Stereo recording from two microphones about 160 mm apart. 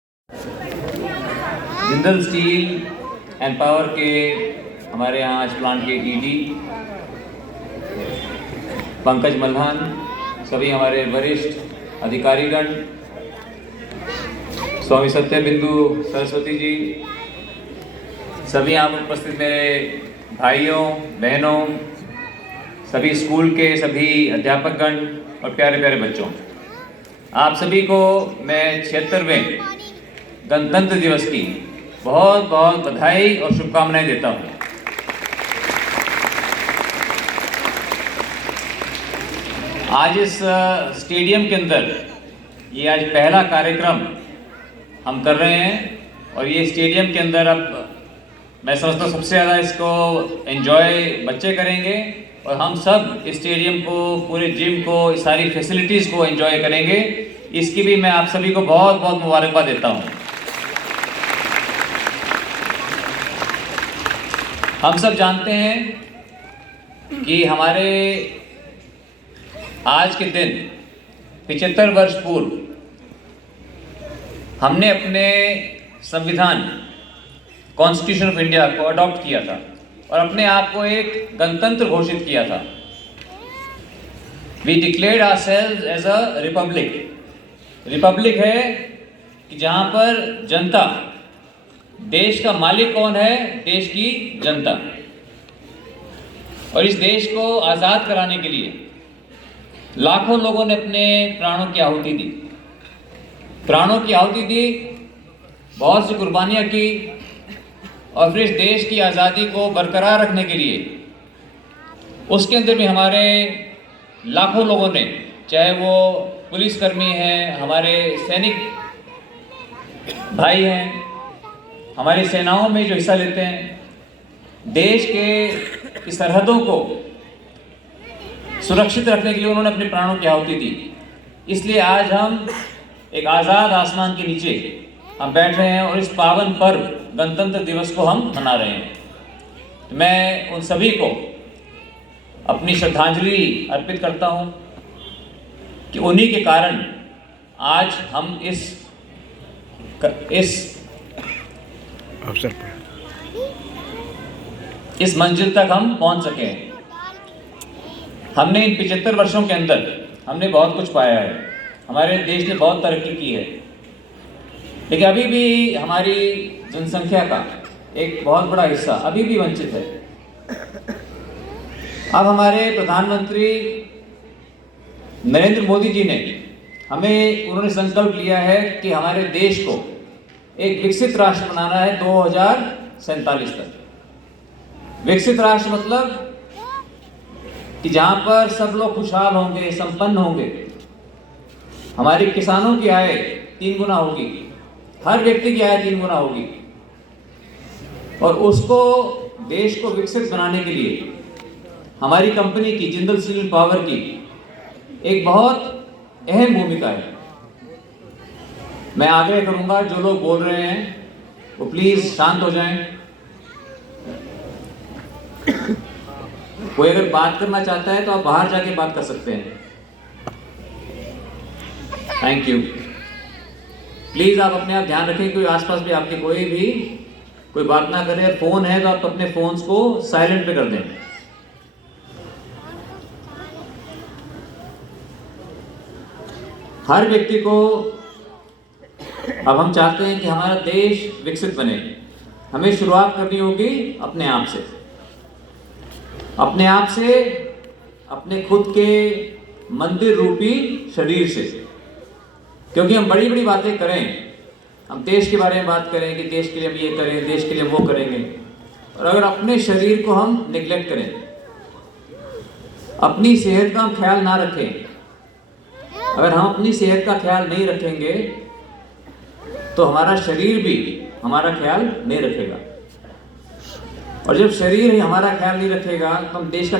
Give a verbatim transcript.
Jindal steel and power के हमारे यहाँ आज प्लांट के ईडी पंकज मल्हान, सभी हमारे वरिष्ठ अधिकारीगण, स्वामी सत्यबिंदु सरस्वती जी, सभी यहाँ पर उपस्थित मेरे भाइयों बहनों, सभी स्कूल के सभी अध्यापकगण और प्यारे प्यारे बच्चों, आप सभी को मैं छिहत्तरवें गणतंत्र दिवस की बहुत बहुत बधाई और शुभकामनाएं देता हूँ। आज इस स्टेडियम के अंदर ये आज पहला कार्यक्रम हम कर रहे हैं और ये स्टेडियम के अंदर अब मैं समझता हूँ सबसे ज़्यादा इसको एंजॉय बच्चे करेंगे और हम सब इस स्टेडियम को, पूरे जिम को, सारी फैसिलिटीज़ को एंजॉय करेंगे। इसकी भी मैं आप सभी को बहुत बहुत मुबारकबाद देता हूँ। हम सब जानते हैं कि हमारे आज के दिन पिछहत्तर वर्ष पूर्व हमने अपने संविधान कॉन्स्टिट्यूशन ऑफ इंडिया को अडॉप्ट किया था और अपने आप को एक गणतंत्र घोषित किया था। We declared ourselves as a republic. Republic है कि जहाँ पर जनता, देश का मालिक कौन है? देश की जनता। और इस देश को आज़ाद कराने के लिए लाखों लोगों ने अपने प्राणों की आहुति दी, प्राणों की आहुति दी, बहुत सी कुर्बानियाँ की और फिर इस देश की आज़ादी को बरकरार रखने के लिए उसके अंदर भी हमारे लाखों लोगों ने, चाहे वो पुलिसकर्मी हैं, हमारे सैनिक भाई हैं, हमारी सेनाओं में जो हिस्सा लेते हैं, देश के सरहदों को सुरक्षित रखने के लिए उन्होंने अपने प्राणों की आहुति दी। इसलिए आज हम एक आज़ाद आसमान के नीचे हम बैठ रहे हैं और इस पावन पर्व गणतंत्र दिवस को हम मना रहे हैं। तो मैं उन सभी को अपनी श्रद्धांजलि अर्पित करता हूं कि उन्हीं के कारण आज हम इस इस अवसर पर इस मंजिल तक हम पहुंच सके। हमने इन पिछहत्तर वर्षों के अंदर हमने बहुत कुछ पाया है, हमारे देश ने बहुत तरक्की की है, लेकिन अभी भी हमारी जनसंख्या का एक बहुत बड़ा हिस्सा अभी भी वंचित है। अब हमारे प्रधानमंत्री नरेंद्र मोदी जी ने हमें उन्होंने संकल्प लिया है कि हमारे देश को एक विकसित राष्ट्र बनाना है दो हज़ार सैंतालीस तक। विकसित राष्ट्र मतलब कि जहाँ पर सब लोग खुशहाल होंगे, संपन्न होंगे, हमारे किसानों की आय तीन गुना होगी, हर व्यक्ति की आय तीन गुना होगी और उसको देश को विकसित बनाने के लिए हमारी कंपनी की, जिंदल स्टील एंड पावर की एक बहुत अहम भूमिका है। मैं आग्रह करूंगा जो लोग बोल रहे हैं वो प्लीज शांत हो जाएं। कोई अगर बात करना चाहता है तो आप बाहर जाके बात कर सकते हैं। Thank you. प्लीज आप अपने आप ध्यान रखें, कोई आसपास भी आपके कोई भी कोई बात ना करे। फोन है तो आप अपने फोन्स को साइलेंट पे कर दें। हर व्यक्ति को, अब हम चाहते हैं कि हमारा देश विकसित बने, हमें शुरुआत करनी होगी अपने आप से, अपने आप से, अपने खुद के मंदिर रूपी शरीर से। क्योंकि हम बड़ी बड़ी बातें करें, हम देश के बारे में बात करें कि देश के लिए हम ये करें, देश के लिए वो करेंगे, और अगर अपने शरीर को हम निगलेक्ट करें, अपनी सेहत का हम ख्याल ना रखें, अगर हम अपनी सेहत का ख्याल नहीं रखेंगे तो हमारा शरीर भी हमारा ख्याल नहीं रखेगा, और जब शरीर ही हमारा ख्याल नहीं रखेगा तो हम देश का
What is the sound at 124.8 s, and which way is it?
A man's voice, centre (ahead or behind).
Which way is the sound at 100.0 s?
15° left (ahead or behind).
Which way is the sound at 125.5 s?
15° right (ahead or behind).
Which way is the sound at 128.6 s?
Centre (ahead or behind).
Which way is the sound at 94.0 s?
10° left (ahead or behind).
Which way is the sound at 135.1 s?
Centre (ahead or behind).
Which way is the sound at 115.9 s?
15° left (ahead or behind).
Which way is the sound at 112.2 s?
15° left (ahead or behind).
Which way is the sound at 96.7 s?
15° left (ahead or behind).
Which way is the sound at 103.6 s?
15° left (ahead or behind).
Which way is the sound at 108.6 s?
15° left (ahead or behind).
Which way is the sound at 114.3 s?
15° left (ahead or behind).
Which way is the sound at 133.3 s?
Centre (ahead or behind).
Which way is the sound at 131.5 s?
Centre (ahead or behind).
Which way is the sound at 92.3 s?
10° left (ahead or behind).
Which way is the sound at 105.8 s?
10° left (ahead or behind).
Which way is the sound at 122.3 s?
5° left (ahead or behind).